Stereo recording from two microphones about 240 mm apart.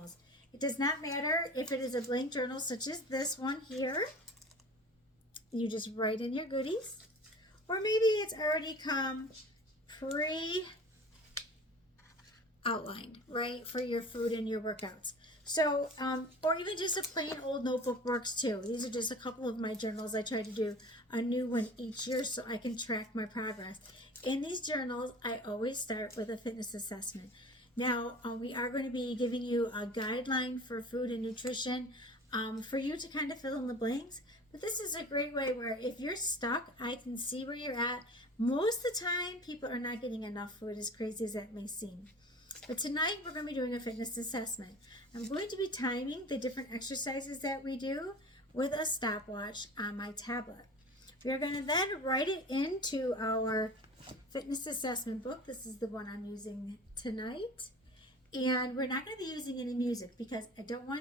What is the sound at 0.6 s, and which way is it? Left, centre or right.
Speech, centre.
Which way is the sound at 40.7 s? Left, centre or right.
Centre.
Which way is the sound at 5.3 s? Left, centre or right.
Left.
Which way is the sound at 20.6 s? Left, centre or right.
Centre.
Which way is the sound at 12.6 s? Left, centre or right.
Left.